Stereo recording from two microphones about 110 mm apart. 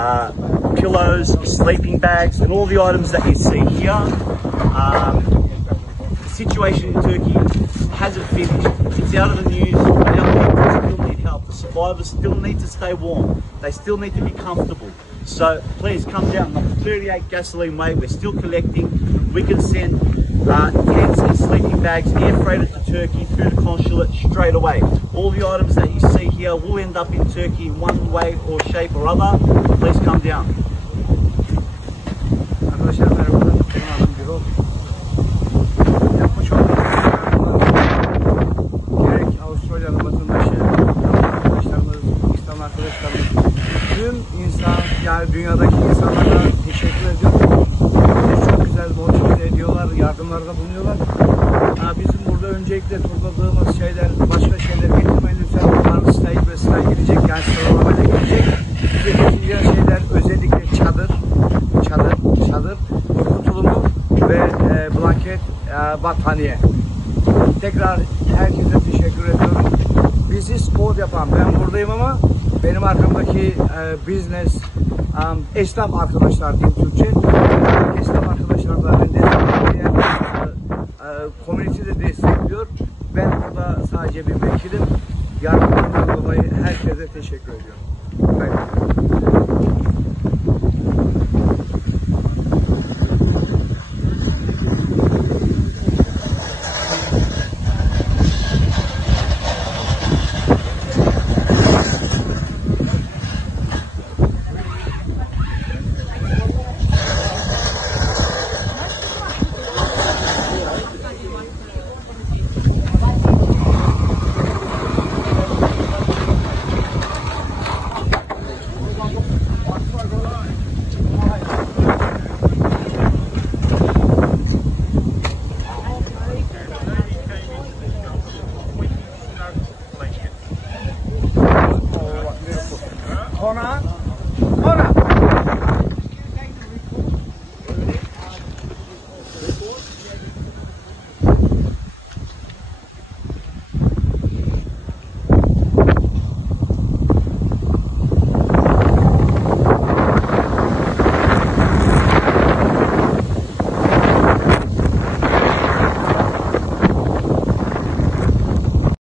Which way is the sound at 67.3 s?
Centre (ahead or behind).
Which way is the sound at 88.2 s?
Centre (ahead or behind).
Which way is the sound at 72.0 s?
25° right (ahead or behind).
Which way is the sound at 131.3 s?
Centre (ahead or behind).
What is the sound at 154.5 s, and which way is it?
Wind noise, 20° left (ahead or behind).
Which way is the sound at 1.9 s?
20° right (ahead or behind).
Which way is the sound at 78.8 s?
20° right (ahead or behind).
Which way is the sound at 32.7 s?
Centre (ahead or behind).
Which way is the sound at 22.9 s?
Centre (ahead or behind).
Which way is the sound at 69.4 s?
Centre (ahead or behind).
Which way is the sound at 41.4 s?
Centre (ahead or behind).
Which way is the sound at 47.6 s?
20° right (ahead or behind).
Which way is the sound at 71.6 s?
Centre (ahead or behind).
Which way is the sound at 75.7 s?
25° right (ahead or behind).